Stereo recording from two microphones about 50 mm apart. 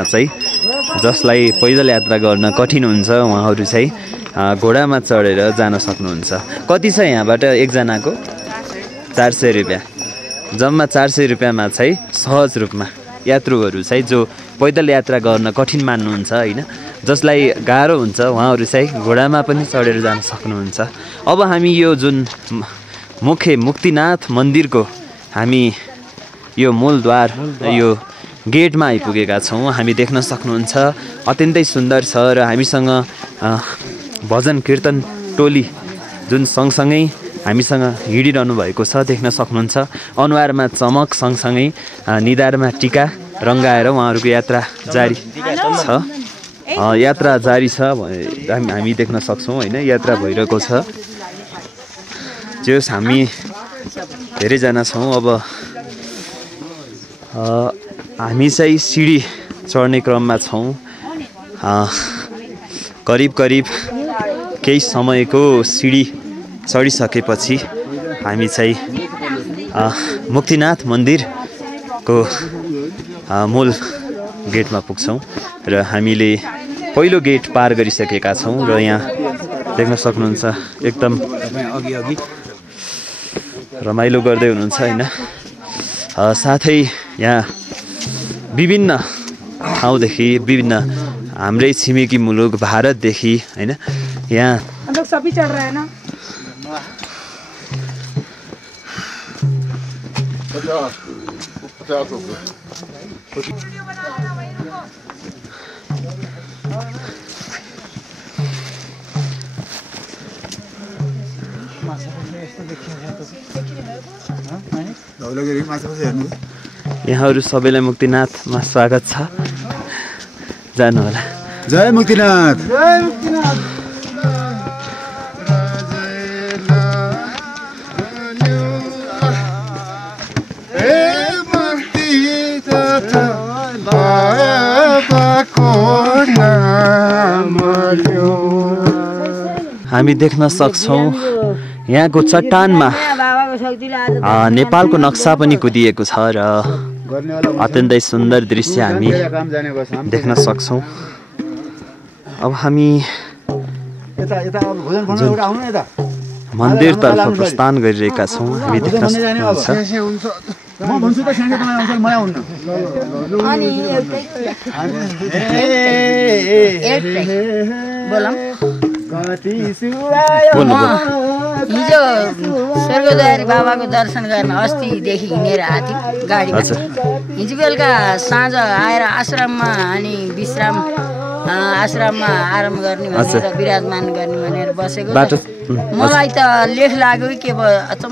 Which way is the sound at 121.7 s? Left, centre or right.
Left.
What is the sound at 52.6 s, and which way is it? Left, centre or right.
Speech, centre.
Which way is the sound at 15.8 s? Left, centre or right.
Centre.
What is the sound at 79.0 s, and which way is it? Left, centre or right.
Chatter, left.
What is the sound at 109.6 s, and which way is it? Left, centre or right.
Music, right.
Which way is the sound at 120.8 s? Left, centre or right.
Centre.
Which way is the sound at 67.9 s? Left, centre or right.
Centre.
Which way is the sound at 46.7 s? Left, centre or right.
Right.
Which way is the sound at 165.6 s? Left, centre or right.
Centre.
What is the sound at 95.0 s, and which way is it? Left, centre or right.
Speech, right.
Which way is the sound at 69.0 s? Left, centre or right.
Centre.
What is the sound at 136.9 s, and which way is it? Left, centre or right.
Music, right.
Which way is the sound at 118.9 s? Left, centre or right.
Right.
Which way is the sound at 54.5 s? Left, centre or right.
Centre.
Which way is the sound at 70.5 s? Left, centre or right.
Centre.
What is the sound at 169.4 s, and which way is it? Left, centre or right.
Speech, left.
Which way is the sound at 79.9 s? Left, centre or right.
Right.